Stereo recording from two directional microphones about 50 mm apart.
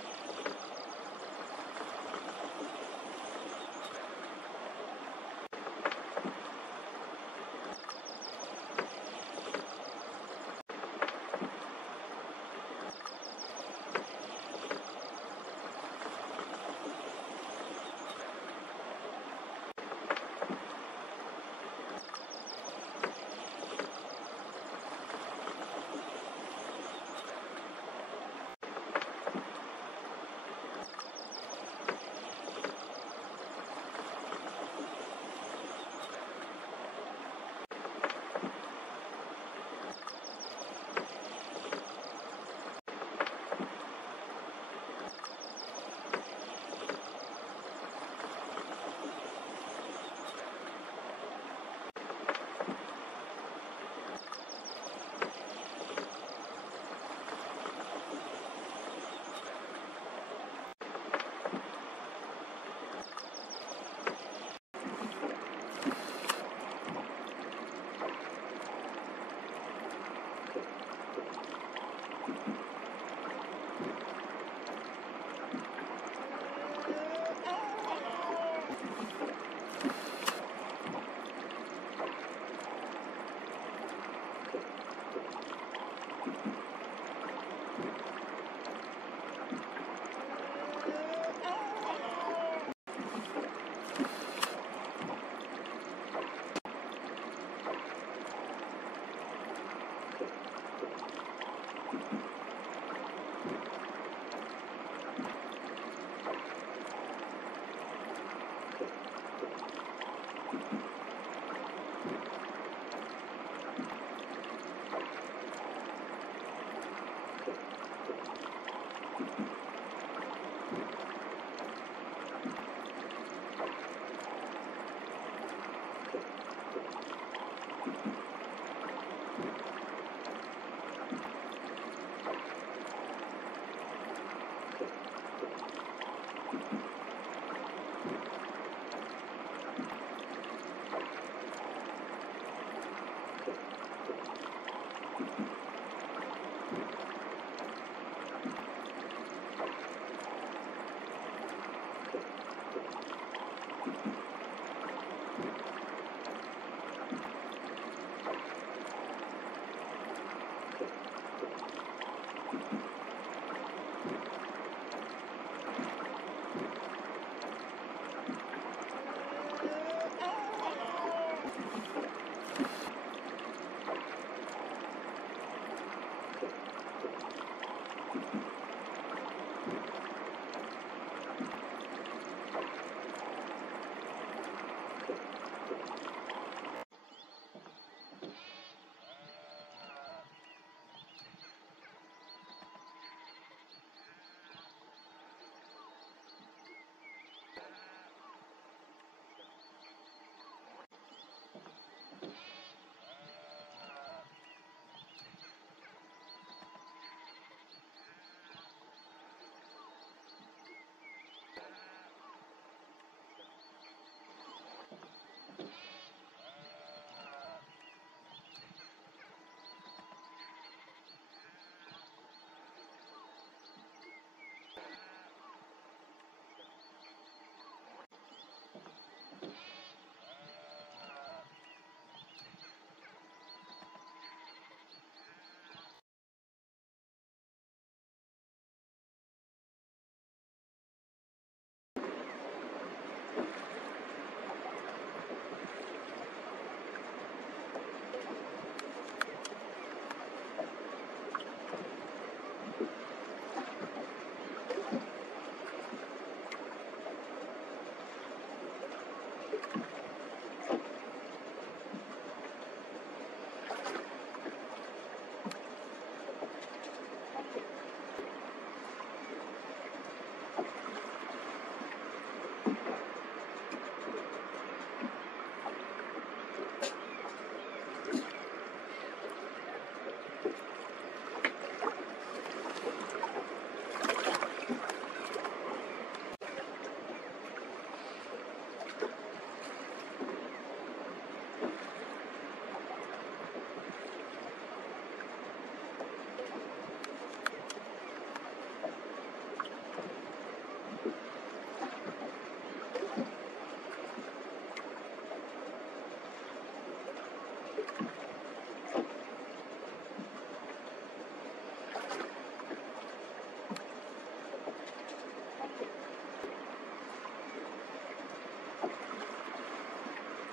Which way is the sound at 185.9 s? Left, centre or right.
Right.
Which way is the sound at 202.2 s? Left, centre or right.
Right.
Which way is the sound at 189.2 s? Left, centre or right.
Right.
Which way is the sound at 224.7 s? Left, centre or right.
Centre.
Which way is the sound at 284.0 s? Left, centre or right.
Right.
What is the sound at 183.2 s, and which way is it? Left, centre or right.
Stream, right.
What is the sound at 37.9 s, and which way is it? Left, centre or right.
Vehicle, left.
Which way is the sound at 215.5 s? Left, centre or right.
Right.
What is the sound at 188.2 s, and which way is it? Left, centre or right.
Sheep, right.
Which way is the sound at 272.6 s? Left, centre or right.
Left.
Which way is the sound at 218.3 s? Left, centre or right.
Right.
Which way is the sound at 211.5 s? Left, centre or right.
Centre.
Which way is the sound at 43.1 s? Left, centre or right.
Left.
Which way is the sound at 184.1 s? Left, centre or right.
Right.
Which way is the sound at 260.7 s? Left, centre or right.
Left.